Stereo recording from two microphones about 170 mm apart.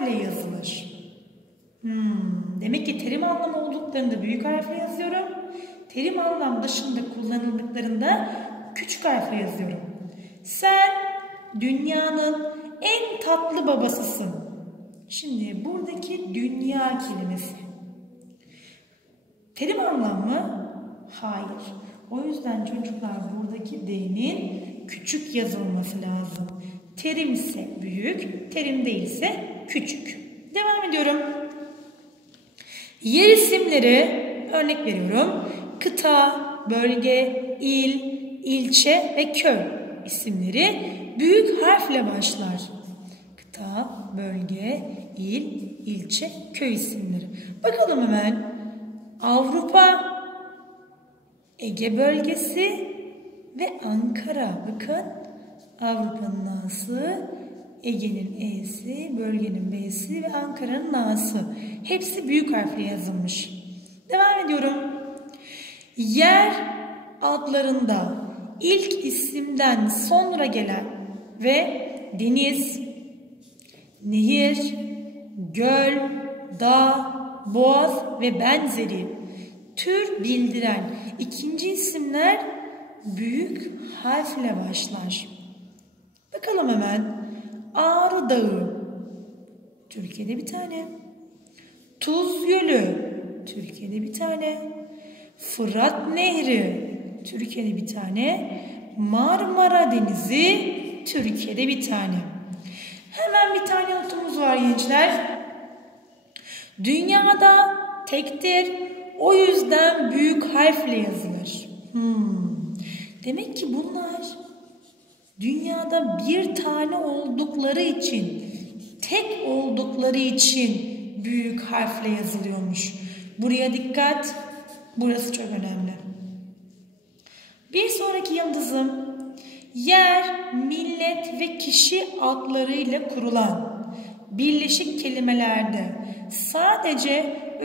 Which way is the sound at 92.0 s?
60° right (ahead or behind).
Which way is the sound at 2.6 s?
60° right (ahead or behind).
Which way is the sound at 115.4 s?
60° right (ahead or behind).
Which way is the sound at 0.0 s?
60° right (ahead or behind).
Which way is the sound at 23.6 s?
65° right (ahead or behind).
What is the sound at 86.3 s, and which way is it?
A woman's voice, 60° right (ahead or behind).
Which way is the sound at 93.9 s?
55° right (ahead or behind).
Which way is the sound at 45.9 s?
70° right (ahead or behind).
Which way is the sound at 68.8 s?
65° right (ahead or behind).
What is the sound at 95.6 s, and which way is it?
A woman's voice, 55° right (ahead or behind).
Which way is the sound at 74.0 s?
65° right (ahead or behind).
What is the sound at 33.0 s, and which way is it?
A woman's voice, 65° right (ahead or behind).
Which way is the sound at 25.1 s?
55° right (ahead or behind).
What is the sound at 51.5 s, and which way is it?
A woman's voice, 60° right (ahead or behind).